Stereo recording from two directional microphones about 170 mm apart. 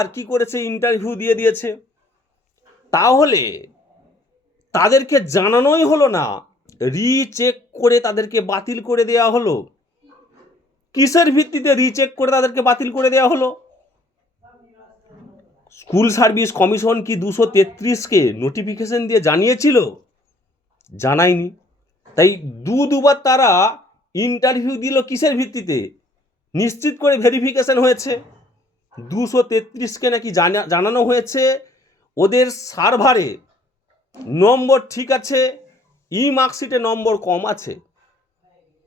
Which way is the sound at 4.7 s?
20° left (ahead or behind).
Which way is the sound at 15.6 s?
15° left (ahead or behind).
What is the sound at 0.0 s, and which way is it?
Speech, 15° left (ahead or behind).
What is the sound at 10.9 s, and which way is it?
Speech, 20° left (ahead or behind).